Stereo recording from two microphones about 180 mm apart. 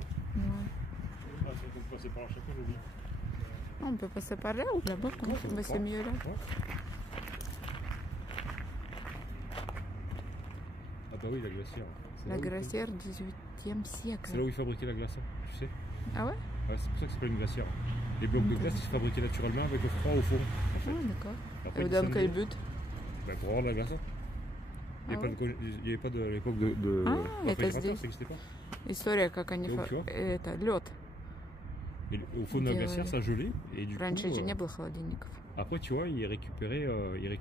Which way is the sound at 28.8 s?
25° left (ahead or behind).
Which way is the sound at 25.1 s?
65° left (ahead or behind).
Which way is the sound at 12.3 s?
20° left (ahead or behind).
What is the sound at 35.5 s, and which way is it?
Speech, 65° left (ahead or behind).